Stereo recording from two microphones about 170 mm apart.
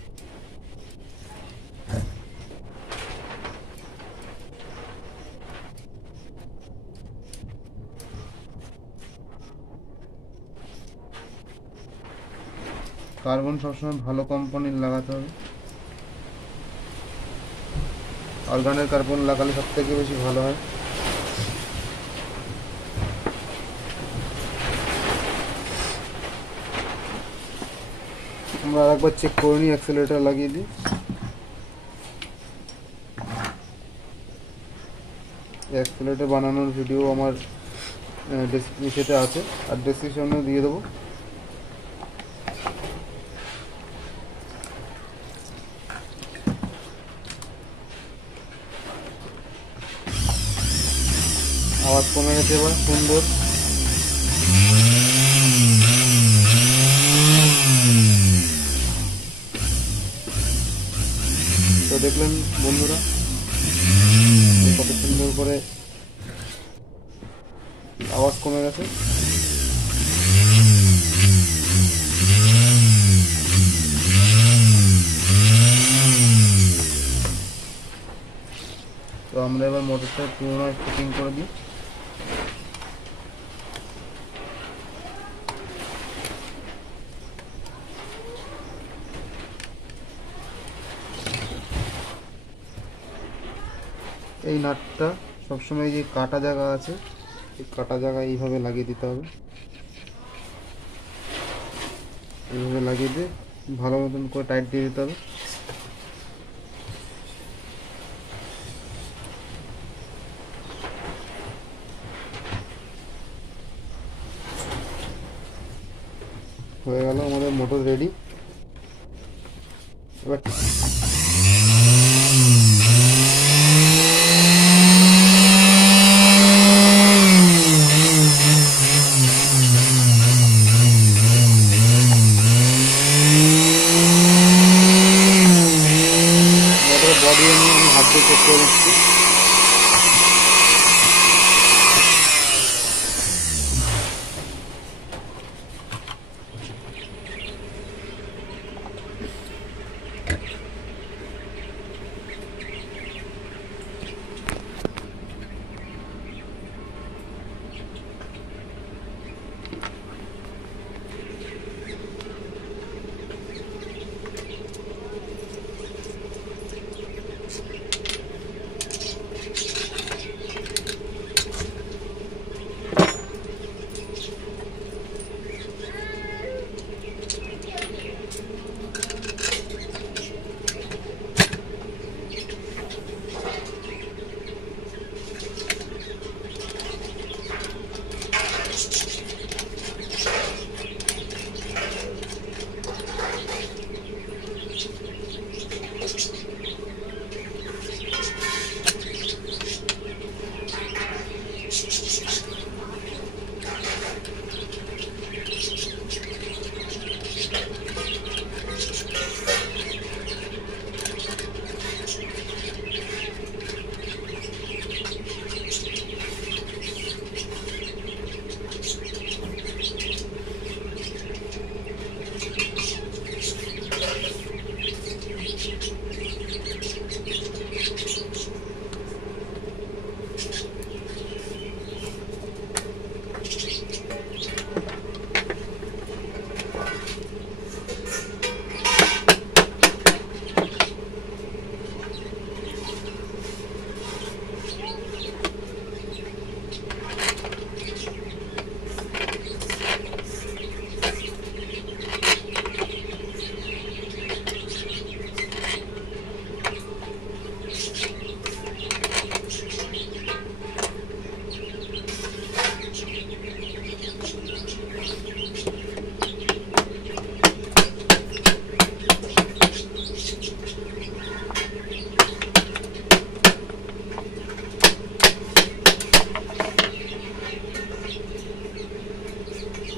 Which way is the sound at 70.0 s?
Centre (ahead or behind).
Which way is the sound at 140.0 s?
15° left (ahead or behind).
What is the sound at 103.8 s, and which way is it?
Speech, 15° left (ahead or behind).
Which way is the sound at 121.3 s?
Centre (ahead or behind).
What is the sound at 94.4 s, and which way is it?
Speech, 20° left (ahead or behind).